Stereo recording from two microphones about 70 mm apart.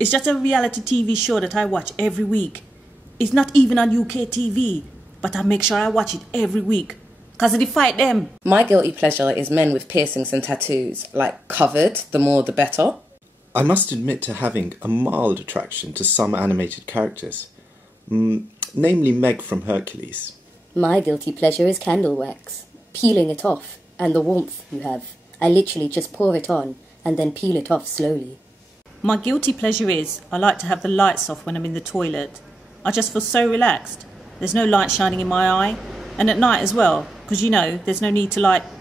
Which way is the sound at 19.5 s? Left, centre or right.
Right.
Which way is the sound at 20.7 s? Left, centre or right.
Centre.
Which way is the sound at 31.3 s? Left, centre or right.
Centre.